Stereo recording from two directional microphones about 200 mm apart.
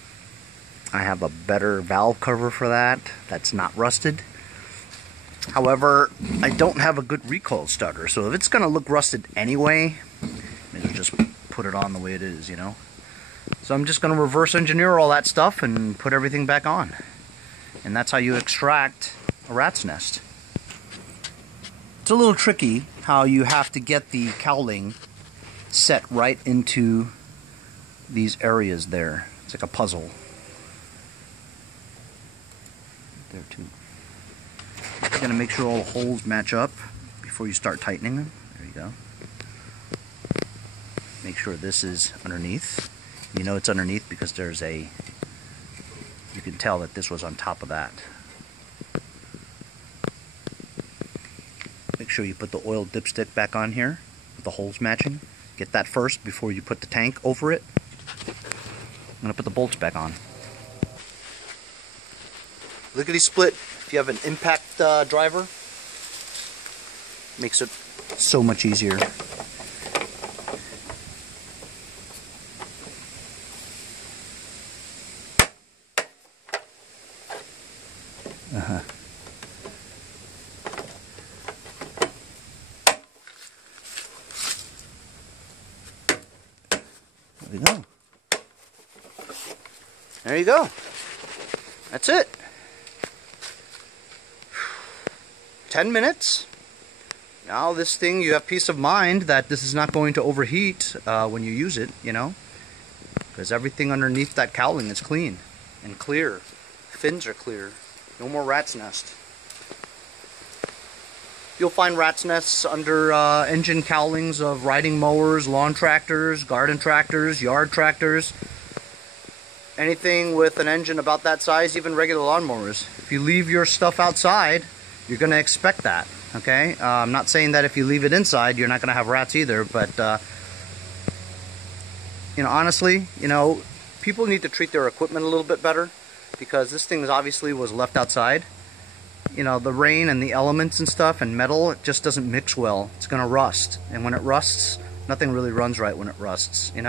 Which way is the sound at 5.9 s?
Centre (ahead or behind).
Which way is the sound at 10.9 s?
10° left (ahead or behind).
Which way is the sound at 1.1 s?
5° right (ahead or behind).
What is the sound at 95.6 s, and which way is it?
Speech, 5° left (ahead or behind).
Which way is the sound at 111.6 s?
5° left (ahead or behind).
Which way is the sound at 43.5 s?
15° left (ahead or behind).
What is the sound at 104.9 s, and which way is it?
Speech, centre (ahead or behind).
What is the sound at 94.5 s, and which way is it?
Sniff, 5° left (ahead or behind).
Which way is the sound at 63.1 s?
Centre (ahead or behind).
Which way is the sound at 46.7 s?
Centre (ahead or behind).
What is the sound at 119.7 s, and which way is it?
Speech, 5° left (ahead or behind).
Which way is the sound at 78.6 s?
10° right (ahead or behind).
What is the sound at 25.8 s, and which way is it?
Speech, 25° right (ahead or behind).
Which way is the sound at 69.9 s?
10° left (ahead or behind).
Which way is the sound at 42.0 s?
10° left (ahead or behind).